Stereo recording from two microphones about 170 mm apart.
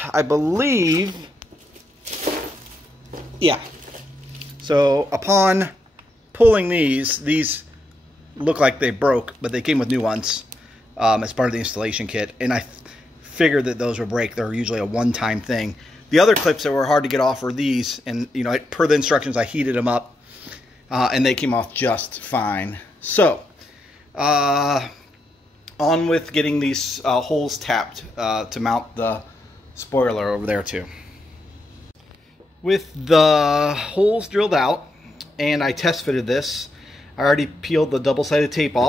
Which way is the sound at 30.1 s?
5° right (ahead or behind).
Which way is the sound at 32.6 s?
Centre (ahead or behind).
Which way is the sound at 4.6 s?
25° right (ahead or behind).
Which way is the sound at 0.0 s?
15° right (ahead or behind).